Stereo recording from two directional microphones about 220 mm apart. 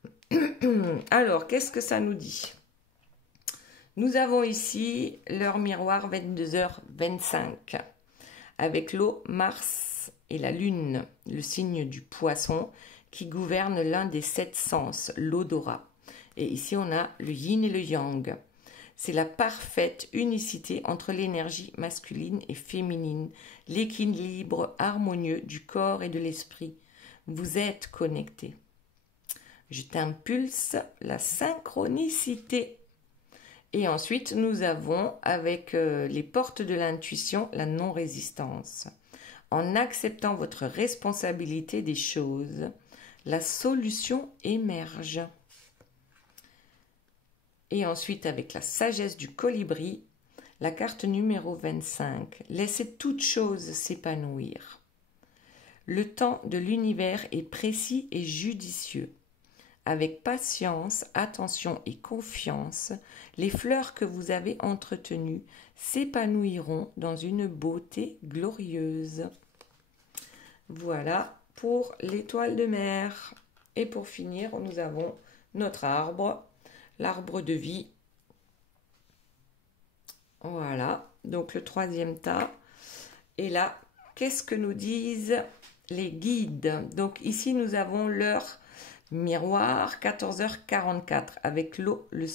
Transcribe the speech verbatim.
Alors, qu'est-ce que ça nous dit? Nous avons ici l'heure miroir vingt-deux heures vingt-cinq avec l'eau, Mars et la Lune, le signe du poisson qui gouverne l'un des sept sens, l'odorat. Et ici, on a le yin et le yang. C'est la parfaite unicité entre l'énergie masculine et féminine, l'équilibre harmonieux du corps et de l'esprit. Vous êtes connectés. Je t'impulse la synchronicité. Et ensuite, nous avons, avec euh, les portes de l'intuition, la non-résistance. En acceptant votre responsabilité des choses, la solution émerge. Et ensuite, avec la sagesse du colibri, la carte numéro vingt-cinq, laissez toute chose s'épanouir. Le temps de l'univers est précis et judicieux. Avec patience, attention et confiance, les fleurs que vous avez entretenues s'épanouiront dans une beauté glorieuse. Voilà pour l'étoile de mer. Et pour finir, nous avons notre arbre, l'arbre de vie. Voilà, donc le troisième tas. Et là, qu'est-ce que nous disent les guides? Donc ici, nous avons l'heure miroir, quatorze heures quarante-quatre, avec l'eau, le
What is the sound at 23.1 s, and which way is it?
Speech, 35° left (ahead or behind).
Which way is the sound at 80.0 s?
30° left (ahead or behind).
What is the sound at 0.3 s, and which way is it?
Speech, 45° left (ahead or behind).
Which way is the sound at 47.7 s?
40° left (ahead or behind).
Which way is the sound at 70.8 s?
35° left (ahead or behind).